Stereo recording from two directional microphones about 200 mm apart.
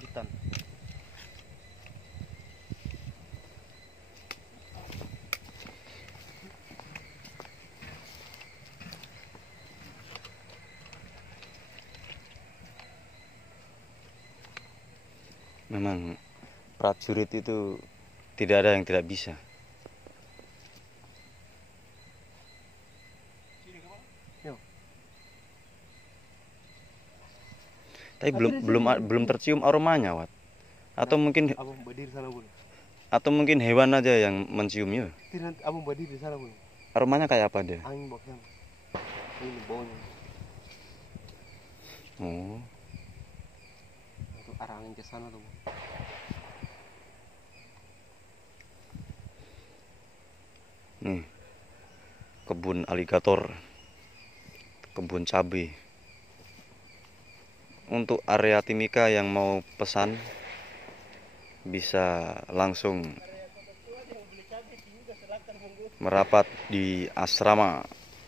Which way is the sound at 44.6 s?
20° left (ahead or behind).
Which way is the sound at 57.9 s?
5° right (ahead or behind).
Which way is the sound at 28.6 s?
5° left (ahead or behind).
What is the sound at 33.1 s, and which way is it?
A man's voice, centre (ahead or behind).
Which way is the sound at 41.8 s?
5° left (ahead or behind).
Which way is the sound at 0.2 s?
10° right (ahead or behind).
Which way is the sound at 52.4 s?
Centre (ahead or behind).